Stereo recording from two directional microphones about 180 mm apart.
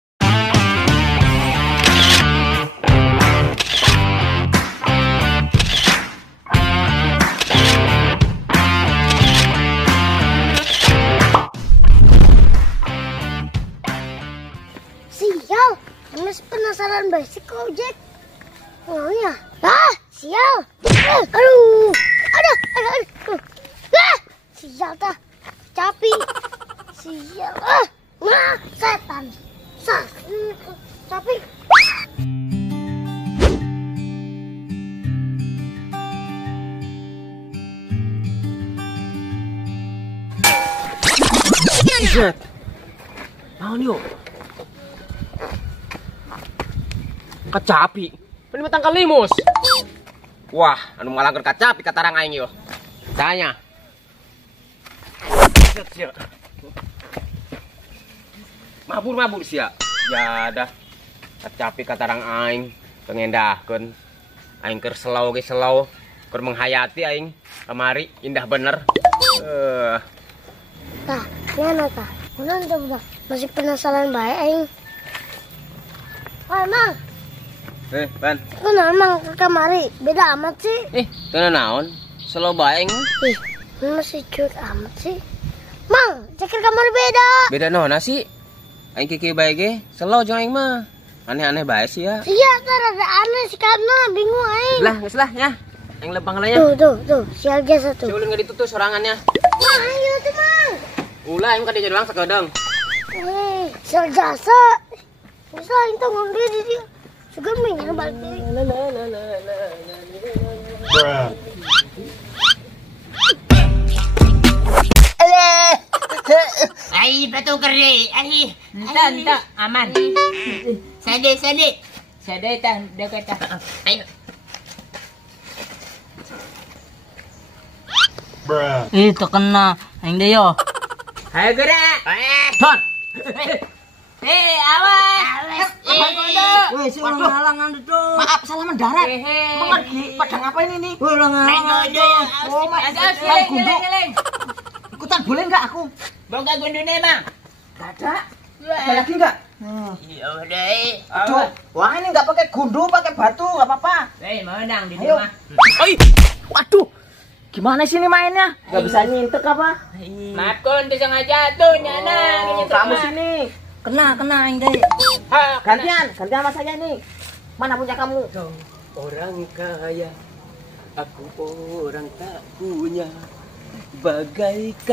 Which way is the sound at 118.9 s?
15° left (ahead or behind).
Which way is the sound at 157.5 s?
5° right (ahead or behind).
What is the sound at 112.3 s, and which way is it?
Rodents, centre (ahead or behind).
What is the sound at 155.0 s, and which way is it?
Speech, centre (ahead or behind).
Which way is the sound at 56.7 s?
5° right (ahead or behind).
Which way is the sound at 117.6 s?
5° right (ahead or behind).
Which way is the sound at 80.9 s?
Centre (ahead or behind).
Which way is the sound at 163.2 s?
10° left (ahead or behind).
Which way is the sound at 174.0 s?
5° right (ahead or behind).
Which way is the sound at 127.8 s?
Centre (ahead or behind).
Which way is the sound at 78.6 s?
10° right (ahead or behind).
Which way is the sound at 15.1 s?
Centre (ahead or behind).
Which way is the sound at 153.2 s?
5° left (ahead or behind).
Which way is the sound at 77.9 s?
5° left (ahead or behind).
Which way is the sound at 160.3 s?
30° left (ahead or behind).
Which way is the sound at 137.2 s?
25° right (ahead or behind).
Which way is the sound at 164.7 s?
Centre (ahead or behind).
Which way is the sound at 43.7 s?
Centre (ahead or behind).